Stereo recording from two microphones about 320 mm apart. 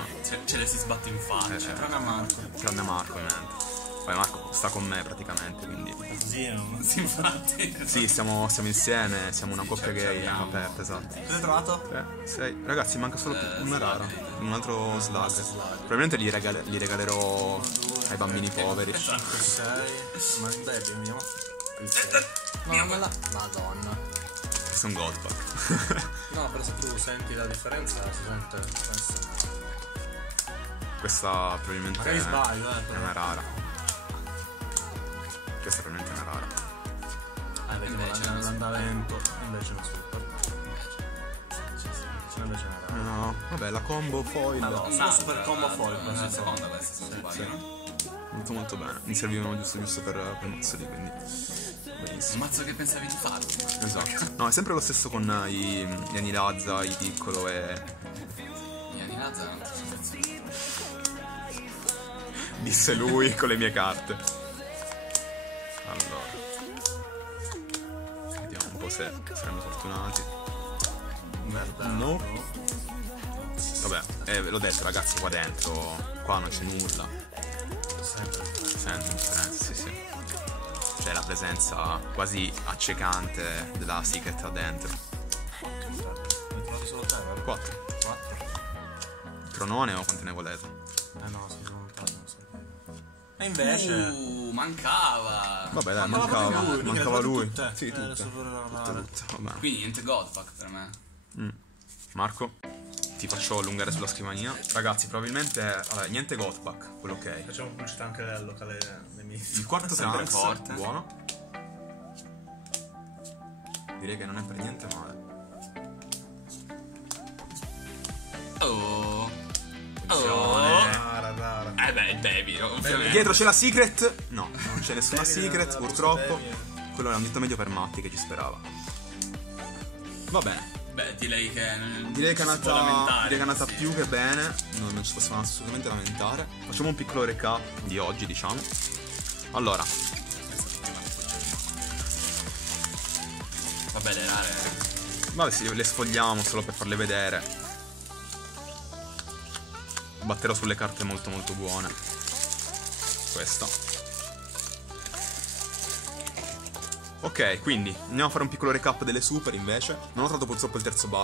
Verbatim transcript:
Ce, ce le si sbatte in faccia. Eh, tranne a Marco. Tranne a Marco, niente. Poi Marco sta con me praticamente, quindi. Zio, sì, infatti. Sì, siamo, siamo insieme, siamo una coppia gay aperta, esatto. Cosa hai trovato? Eh, sei. Ragazzi, manca solo eh, una rara, un altro slug. Probabilmente li, regale, li regalerò ai bambini poveri. sei. Ma beh, vediamo. Il sei. No, ma la Madonna. Questo è un gold pack. No, però se tu senti la differenza, si sente questo. Questa probabilmente magari è, sbaglio, eh, è una rara. Questa è probabilmente una rara. Ah, vedi, l'andamento. Invece non super. Invece una rara. No, vabbè, la combo foil. No, una super combo foil. È la seconda questa, se non sbaglio. Molto molto bene. Mi servivano giusto giusto per il mazzo lì, quindi benissimo. Il mazzo che pensavi di farlo. Esatto. No, è sempre lo stesso con i, gli Anilazza, i Piccolo e... Gli Anilazza non ci sono. Disse lui con le mie carte. Allora, vediamo un po' se saremo fortunati. No. Vabbè, eh, l'ho detto ragazzi, qua dentro, qua non c'è nulla. Sento differenza, sì sì. C'è la presenza quasi accecante della Secret dentro. quattro. Cronone o quante ne volete? Eh no, si sono un po', non so. E invece uh, mancava. Vabbè dai, mancava mancava lui, mancava lui. Tutte. Sì, tutte. Tutte, tutte. Quindi niente gold pack per me. Mm. Marco, ti faccio allungare sulla scrivania. Ragazzi, probabilmente allora, niente gold pack, quello ok. Facciamo pubblicità anche al locale dei miei. Il quarto sempre forte, buono. Direi che non è per niente male. Oh. Attenzione. Rara, rara. Eh beh, il baby, ovviamente. Dietro c'è la Secret. No, non c'è nessuna Secret, purtroppo. Quello era un detto medio per Matti che ci sperava. Va bene. Beh, direi che direi che è andata, direi che è andata sì. più che bene. No, non ci possiamo assolutamente lamentare. Facciamo un piccolo recap di oggi, diciamo. Allora, vabbè, le rare. Vabbè, sì, le sfogliamo solo per farle vedere. Batterò sulle carte molto molto buone. Questa. Ok, quindi andiamo a fare un piccolo recap delle super invece. Non ho trovato purtroppo il terzo bar.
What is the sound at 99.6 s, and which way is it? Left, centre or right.
Speech, left.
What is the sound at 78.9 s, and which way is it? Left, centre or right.
Speech, centre.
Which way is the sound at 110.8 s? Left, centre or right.
Centre.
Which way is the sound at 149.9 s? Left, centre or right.
Centre.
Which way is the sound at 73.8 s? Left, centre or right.
Centre.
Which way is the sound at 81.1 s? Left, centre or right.
Centre.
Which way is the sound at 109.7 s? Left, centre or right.
Centre.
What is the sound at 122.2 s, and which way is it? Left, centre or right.
Music, left.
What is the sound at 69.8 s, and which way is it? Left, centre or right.
Speech, centre.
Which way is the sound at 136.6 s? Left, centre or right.
Centre.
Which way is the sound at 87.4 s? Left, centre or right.
Centre.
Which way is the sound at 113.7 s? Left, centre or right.
Centre.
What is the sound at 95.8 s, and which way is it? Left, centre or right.
Speech, centre.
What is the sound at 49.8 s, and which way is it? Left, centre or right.
Speech, centre.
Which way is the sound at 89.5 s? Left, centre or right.
Centre.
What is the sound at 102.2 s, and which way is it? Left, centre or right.
Speech, centre.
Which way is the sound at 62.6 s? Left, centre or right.
Centre.